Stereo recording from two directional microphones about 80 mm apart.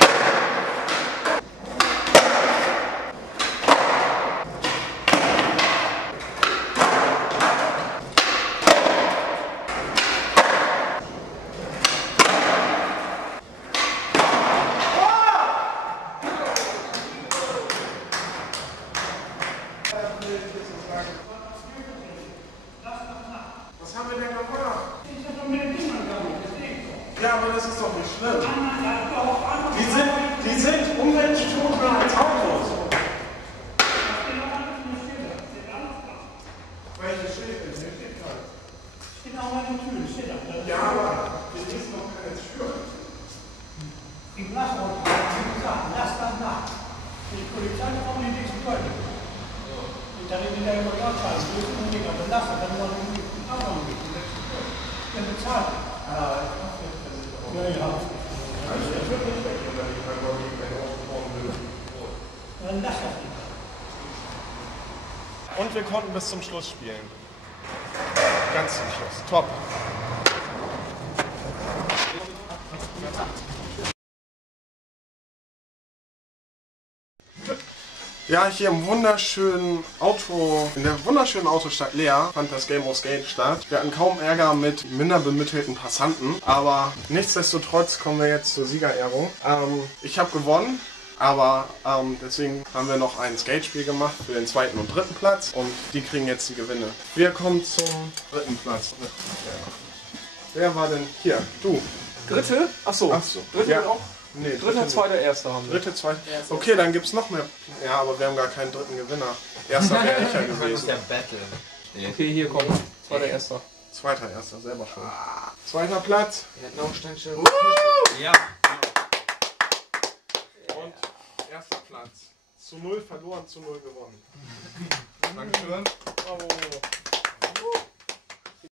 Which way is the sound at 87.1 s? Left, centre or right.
Right.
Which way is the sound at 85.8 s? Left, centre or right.
Centre.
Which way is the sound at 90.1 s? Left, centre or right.
Centre.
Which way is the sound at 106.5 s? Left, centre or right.
Centre.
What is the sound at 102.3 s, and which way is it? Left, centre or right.
Speech, right.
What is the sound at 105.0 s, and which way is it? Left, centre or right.
Speech, right.